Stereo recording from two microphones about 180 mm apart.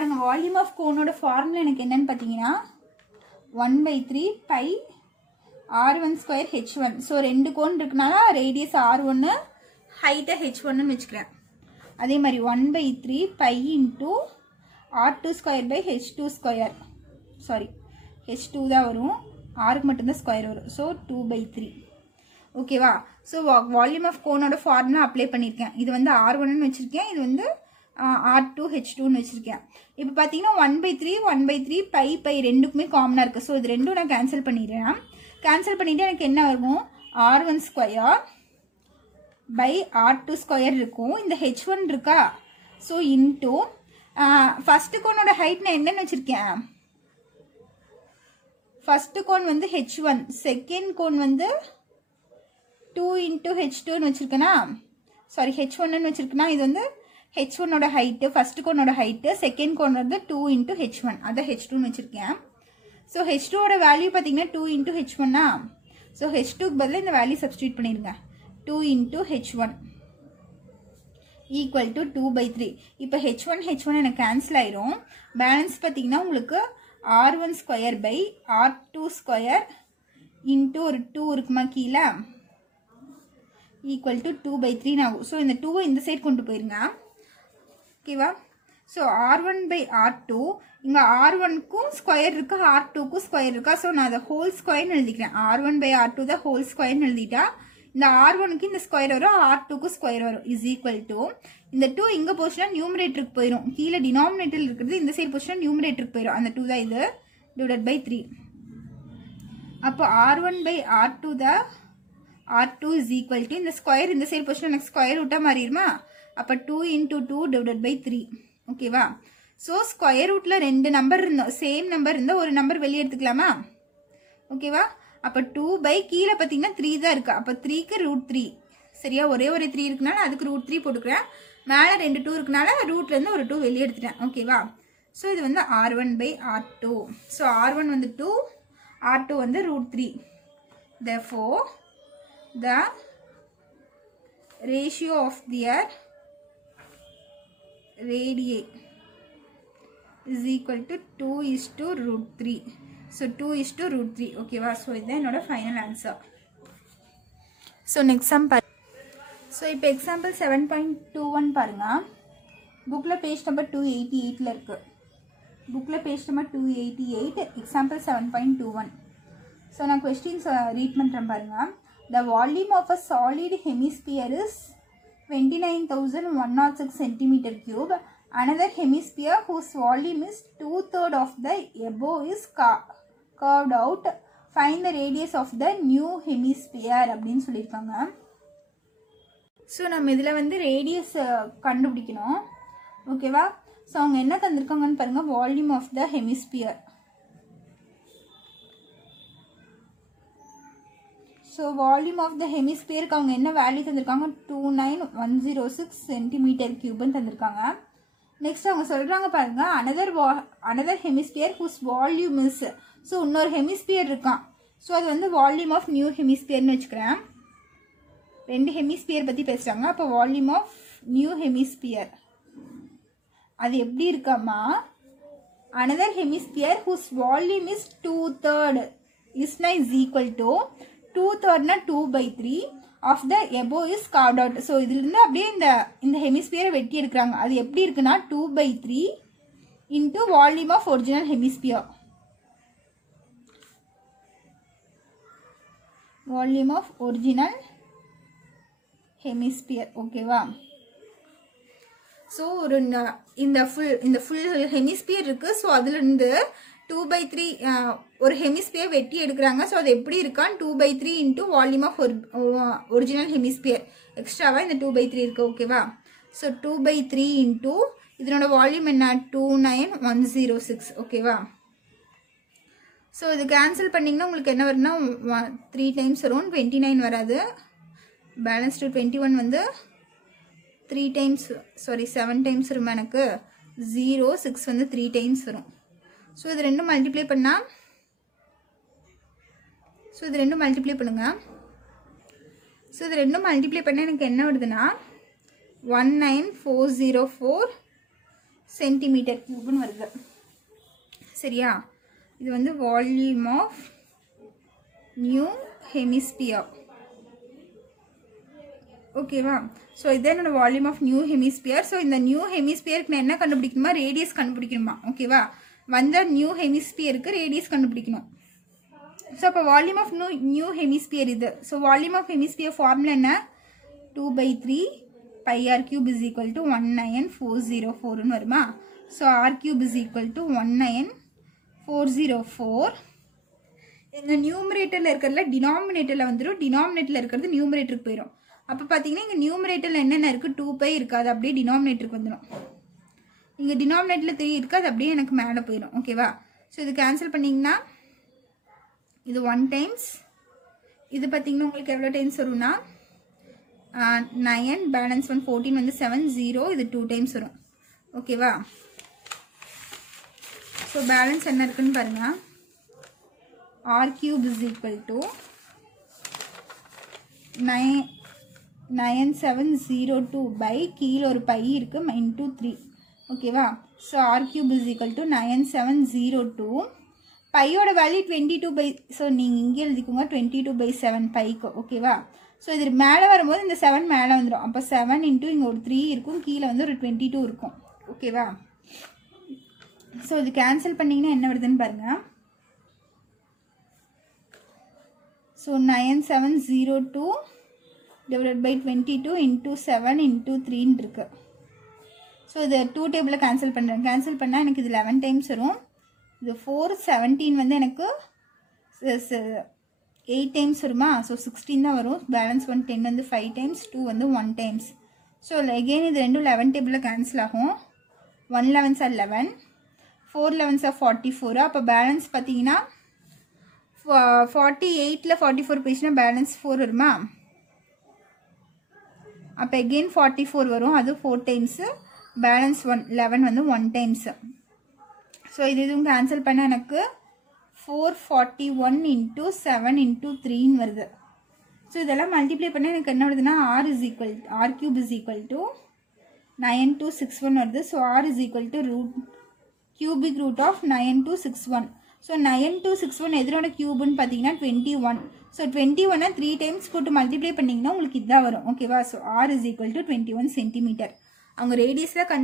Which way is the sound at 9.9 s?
70° right (ahead or behind).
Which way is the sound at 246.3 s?
30° right (ahead or behind).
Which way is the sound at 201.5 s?
25° right (ahead or behind).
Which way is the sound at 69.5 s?
35° right (ahead or behind).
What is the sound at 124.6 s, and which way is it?
A woman's voice, 50° right (ahead or behind).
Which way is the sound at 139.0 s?
55° right (ahead or behind).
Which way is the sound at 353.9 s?
55° right (ahead or behind).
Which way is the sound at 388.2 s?
50° right (ahead or behind).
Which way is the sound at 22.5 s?
45° right (ahead or behind).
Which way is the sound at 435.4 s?
45° right (ahead or behind).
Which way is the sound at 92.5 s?
45° right (ahead or behind).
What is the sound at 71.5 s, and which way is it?
A woman's voice, 35° right (ahead or behind).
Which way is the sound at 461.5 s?
65° right (ahead or behind).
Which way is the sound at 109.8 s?
50° right (ahead or behind).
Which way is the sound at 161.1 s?
20° right (ahead or behind).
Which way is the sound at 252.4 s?
65° right (ahead or behind).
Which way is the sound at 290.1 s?
60° right (ahead or behind).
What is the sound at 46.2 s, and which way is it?
Speech, 40° right (ahead or behind).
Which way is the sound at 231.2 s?
35° right (ahead or behind).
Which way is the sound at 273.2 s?
65° right (ahead or behind).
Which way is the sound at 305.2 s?
55° right (ahead or behind).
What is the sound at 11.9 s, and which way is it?
A woman's voice, 35° right (ahead or behind).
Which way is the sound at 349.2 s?
60° right (ahead or behind).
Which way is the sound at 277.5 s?
60° right (ahead or behind).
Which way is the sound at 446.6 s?
40° right (ahead or behind).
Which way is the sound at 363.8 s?
40° right (ahead or behind).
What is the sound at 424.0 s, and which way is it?
A woman's voice, 60° right (ahead or behind).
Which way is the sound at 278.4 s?
65° right (ahead or behind).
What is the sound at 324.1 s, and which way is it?
A woman's voice, 50° right (ahead or behind).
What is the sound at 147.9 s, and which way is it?
A woman's voice, 55° right (ahead or behind).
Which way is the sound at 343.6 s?
55° right (ahead or behind).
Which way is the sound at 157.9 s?
75° right (ahead or behind).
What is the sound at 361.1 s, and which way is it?
A woman's voice, 65° right (ahead or behind).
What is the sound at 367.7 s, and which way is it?
A woman's voice, 45° right (ahead or behind).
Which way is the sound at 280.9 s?
65° right (ahead or behind).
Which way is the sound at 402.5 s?
35° right (ahead or behind).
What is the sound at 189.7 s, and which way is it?
A woman's voice, 60° right (ahead or behind).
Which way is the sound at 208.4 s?
25° right (ahead or behind).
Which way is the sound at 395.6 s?
35° right (ahead or behind).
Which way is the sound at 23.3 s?
50° right (ahead or behind).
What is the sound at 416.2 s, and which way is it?
A woman's voice, 40° right (ahead or behind).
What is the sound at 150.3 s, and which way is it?
A woman's voice, 55° right (ahead or behind).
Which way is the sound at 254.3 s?
65° right (ahead or behind).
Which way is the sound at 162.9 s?
20° right (ahead or behind).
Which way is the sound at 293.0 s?
65° right (ahead or behind).